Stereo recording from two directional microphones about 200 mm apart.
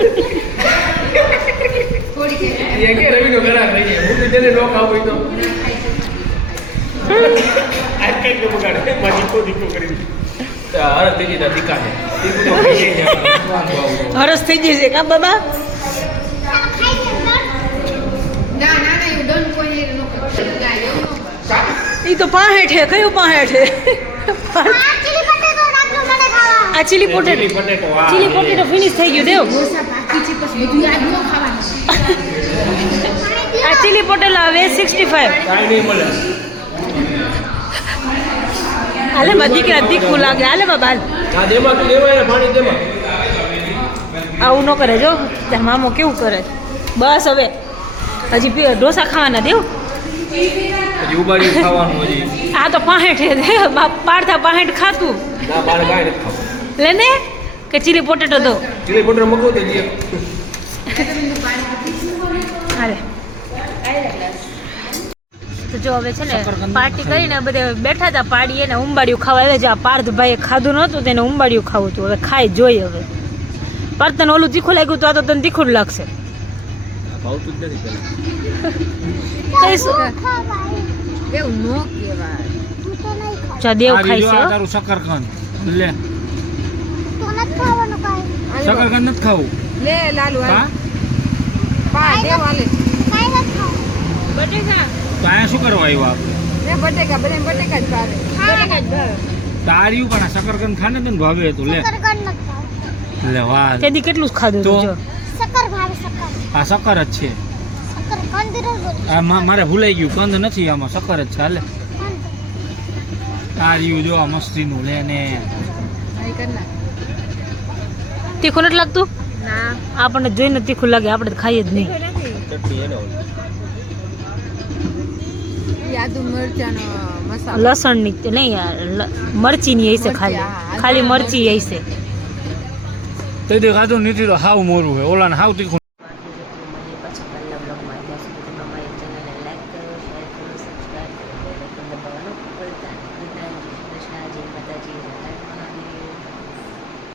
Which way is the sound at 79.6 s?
10° right (ahead or behind).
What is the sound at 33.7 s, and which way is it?
Speech, 10° left (ahead or behind).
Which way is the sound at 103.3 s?
60° right (ahead or behind).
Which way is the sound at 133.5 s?
55° right (ahead or behind).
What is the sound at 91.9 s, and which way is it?
Speech, 10° right (ahead or behind).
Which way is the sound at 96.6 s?
15° right (ahead or behind).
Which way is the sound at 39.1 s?
10° left (ahead or behind).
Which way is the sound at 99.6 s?
55° right (ahead or behind).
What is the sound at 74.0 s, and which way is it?
Speech, 10° right (ahead or behind).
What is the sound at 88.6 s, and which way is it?
Speech, 55° right (ahead or behind).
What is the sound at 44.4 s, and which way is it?
A man's voice, 10° left (ahead or behind).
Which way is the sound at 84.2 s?
65° right (ahead or behind).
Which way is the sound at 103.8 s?
10° right (ahead or behind).